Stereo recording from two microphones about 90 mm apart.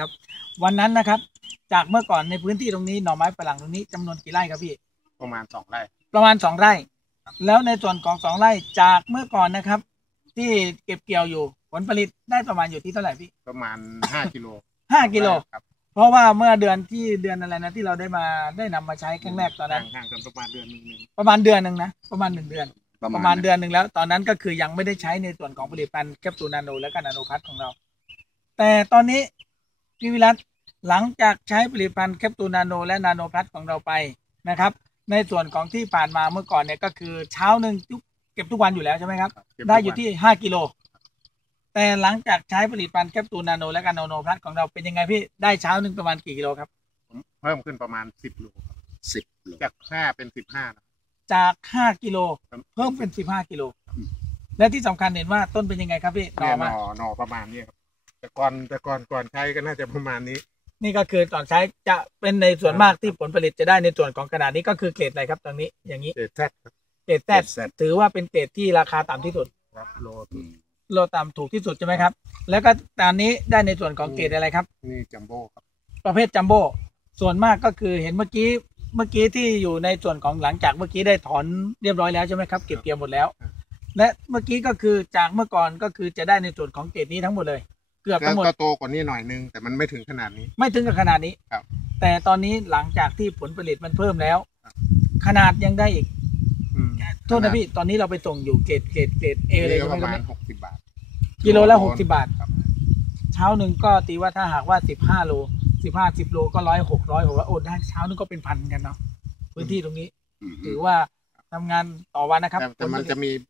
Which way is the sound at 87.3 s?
5° right (ahead or behind).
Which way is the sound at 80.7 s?
10° right (ahead or behind).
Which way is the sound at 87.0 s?
10° left (ahead or behind).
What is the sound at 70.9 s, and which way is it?
Speech, 5° left (ahead or behind).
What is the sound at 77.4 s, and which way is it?
Speech, 10° right (ahead or behind).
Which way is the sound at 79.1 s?
10° left (ahead or behind).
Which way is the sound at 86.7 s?
5° right (ahead or behind).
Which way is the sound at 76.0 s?
Centre (ahead or behind).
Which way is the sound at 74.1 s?
15° right (ahead or behind).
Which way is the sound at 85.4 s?
5° left (ahead or behind).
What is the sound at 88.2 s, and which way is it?
Speech, 10° left (ahead or behind).